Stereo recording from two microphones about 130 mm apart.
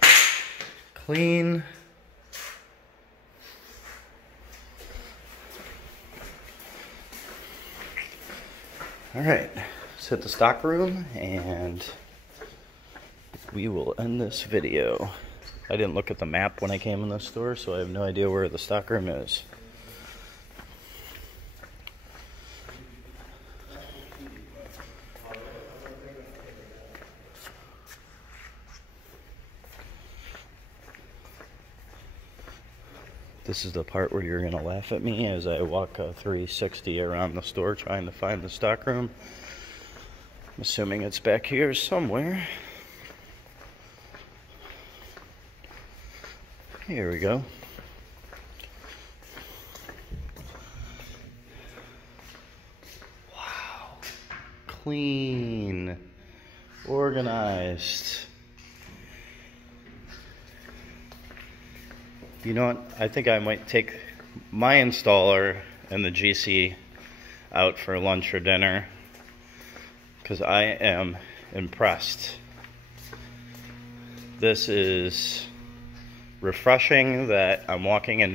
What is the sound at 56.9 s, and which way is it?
Speech, 40° right (ahead or behind).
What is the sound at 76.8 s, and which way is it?
A man's voice, 20° right (ahead or behind).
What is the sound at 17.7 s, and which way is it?
Speech, 45° right (ahead or behind).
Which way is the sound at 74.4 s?
20° right (ahead or behind).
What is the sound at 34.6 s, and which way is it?
Speech, 45° right (ahead or behind).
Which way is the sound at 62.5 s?
20° right (ahead or behind).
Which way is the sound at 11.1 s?
30° right (ahead or behind).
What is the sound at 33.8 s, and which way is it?
Speech, 15° right (ahead or behind).